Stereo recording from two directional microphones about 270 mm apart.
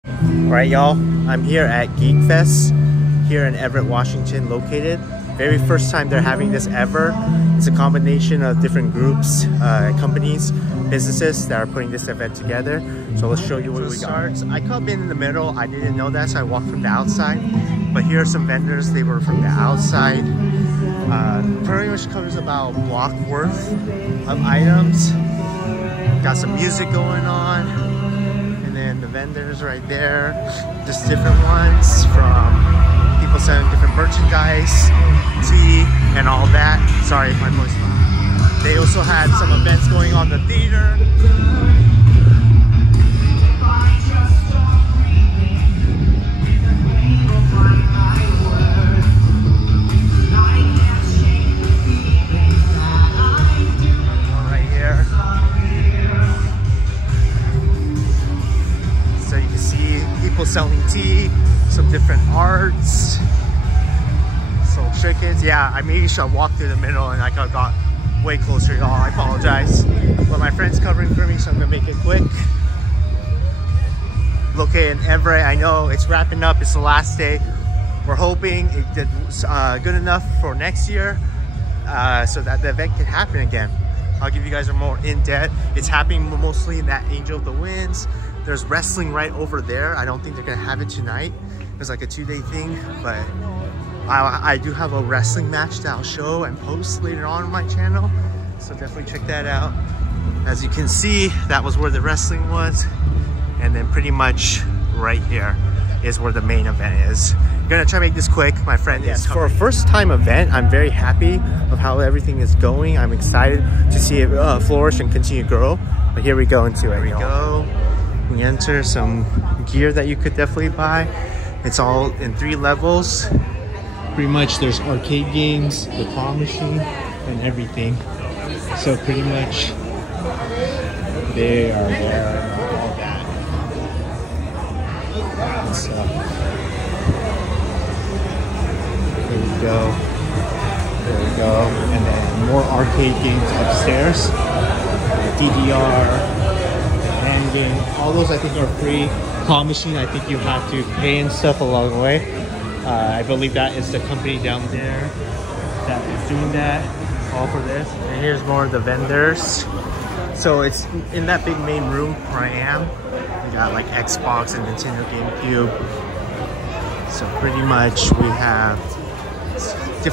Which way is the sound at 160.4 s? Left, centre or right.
Centre.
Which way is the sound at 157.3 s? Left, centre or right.
Centre.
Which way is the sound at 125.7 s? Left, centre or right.
Centre.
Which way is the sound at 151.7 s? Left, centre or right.
Left.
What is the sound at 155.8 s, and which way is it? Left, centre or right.
Music, centre.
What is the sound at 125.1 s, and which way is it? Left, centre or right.
Speech, right.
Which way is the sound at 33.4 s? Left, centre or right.
Centre.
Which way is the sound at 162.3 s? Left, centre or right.
Centre.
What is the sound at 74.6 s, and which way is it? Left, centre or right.
A man's voice, centre.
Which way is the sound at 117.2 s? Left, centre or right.
Centre.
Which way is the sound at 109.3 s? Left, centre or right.
Centre.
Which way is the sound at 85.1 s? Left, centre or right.
Centre.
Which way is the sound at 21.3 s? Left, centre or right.
Centre.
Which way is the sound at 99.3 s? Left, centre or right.
Centre.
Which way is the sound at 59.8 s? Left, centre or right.
Centre.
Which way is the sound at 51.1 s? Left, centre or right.
Left.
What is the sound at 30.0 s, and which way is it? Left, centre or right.
Speech, centre.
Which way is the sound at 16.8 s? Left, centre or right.
Centre.